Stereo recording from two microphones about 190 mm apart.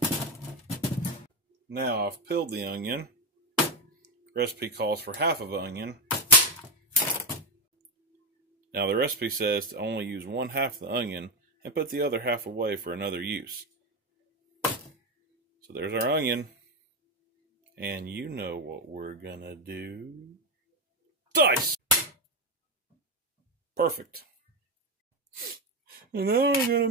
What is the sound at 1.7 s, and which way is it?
Speech, 60° right (ahead or behind).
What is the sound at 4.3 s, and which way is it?
Speech, 55° right (ahead or behind).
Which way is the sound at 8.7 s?
55° right (ahead or behind).